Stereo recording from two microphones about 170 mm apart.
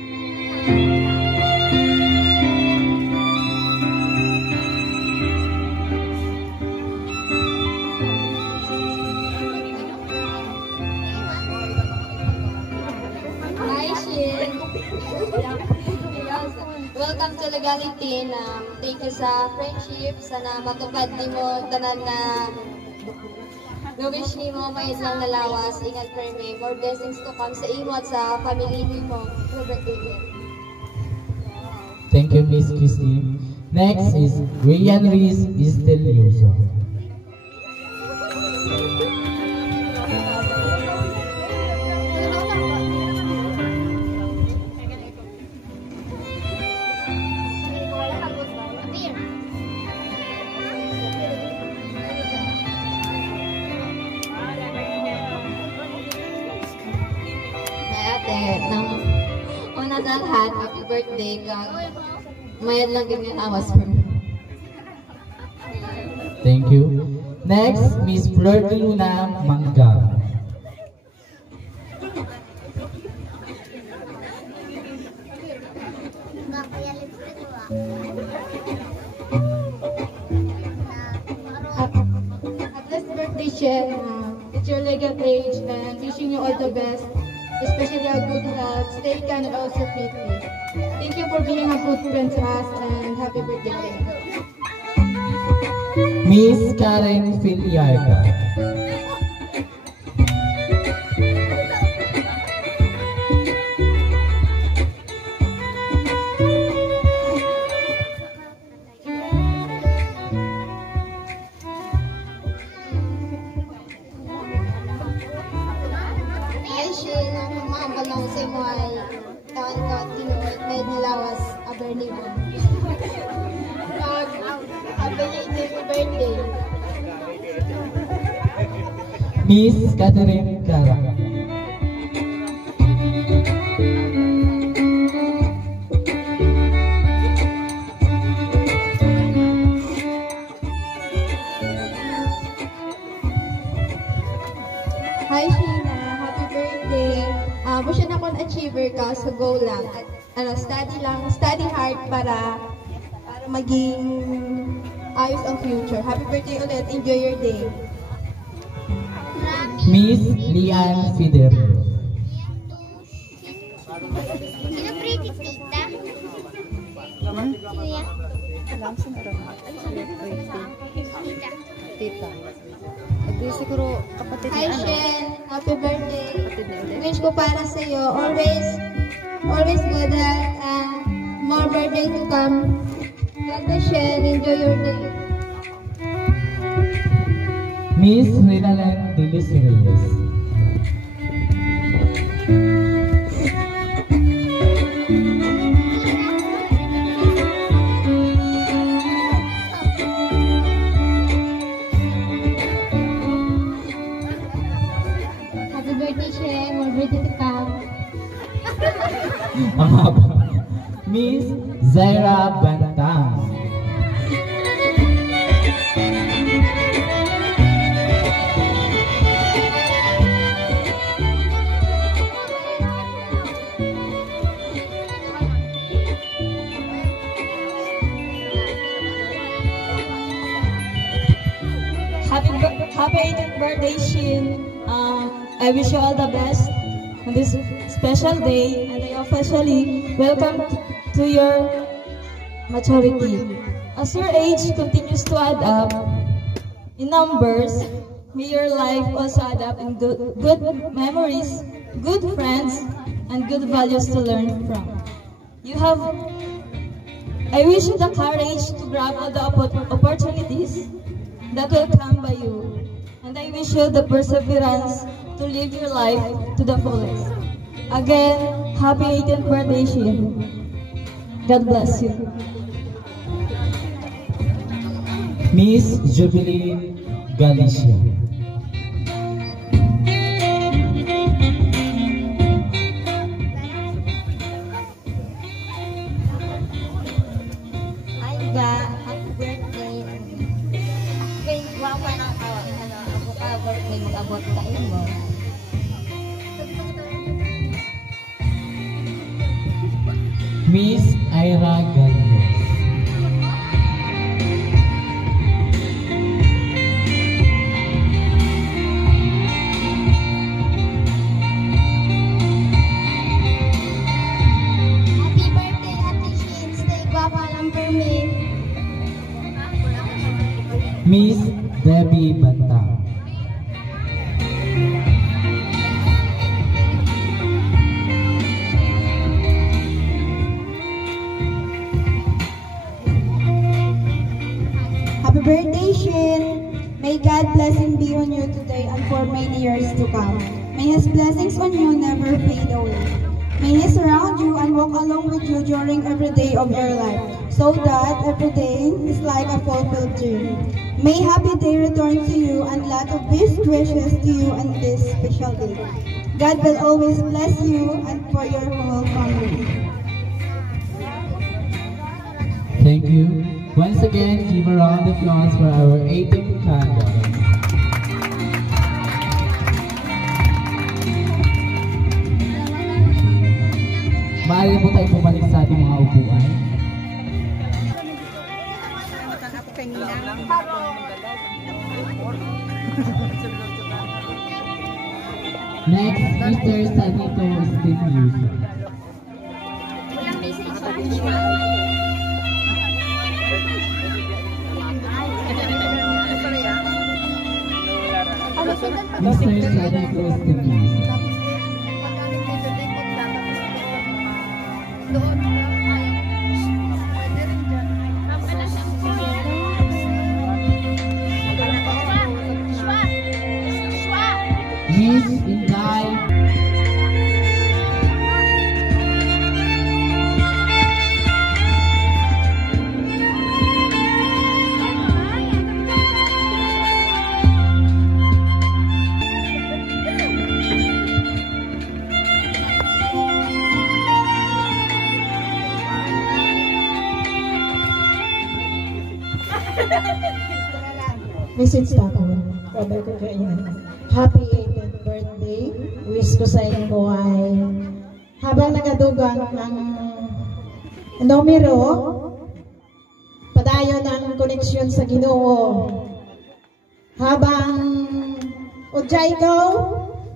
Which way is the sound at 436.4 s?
25° left (ahead or behind).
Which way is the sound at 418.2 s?
40° right (ahead or behind).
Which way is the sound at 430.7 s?
40° right (ahead or behind).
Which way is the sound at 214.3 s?
35° right (ahead or behind).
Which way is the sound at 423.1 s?
30° left (ahead or behind).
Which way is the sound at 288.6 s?
55° right (ahead or behind).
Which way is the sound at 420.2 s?
5° left (ahead or behind).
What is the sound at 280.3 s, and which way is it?
Music, 35° right (ahead or behind).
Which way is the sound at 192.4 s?
70° right (ahead or behind).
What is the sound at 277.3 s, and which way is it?
Speech, 55° right (ahead or behind).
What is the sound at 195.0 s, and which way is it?
Music, 35° right (ahead or behind).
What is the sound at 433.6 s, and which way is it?
Music, 10° right (ahead or behind).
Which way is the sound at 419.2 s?
25° right (ahead or behind).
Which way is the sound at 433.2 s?
25° right (ahead or behind).